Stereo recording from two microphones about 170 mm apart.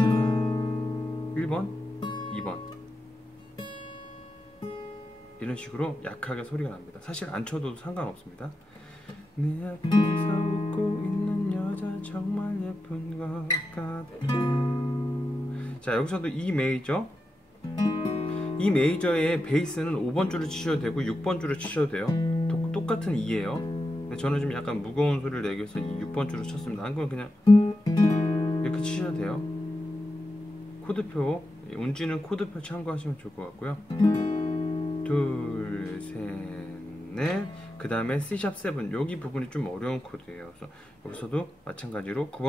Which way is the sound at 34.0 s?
25° left (ahead or behind).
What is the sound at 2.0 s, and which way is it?
Music, 30° left (ahead or behind).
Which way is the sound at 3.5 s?
30° left (ahead or behind).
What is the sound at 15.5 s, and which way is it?
Speech, 5° left (ahead or behind).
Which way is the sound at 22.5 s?
5° left (ahead or behind).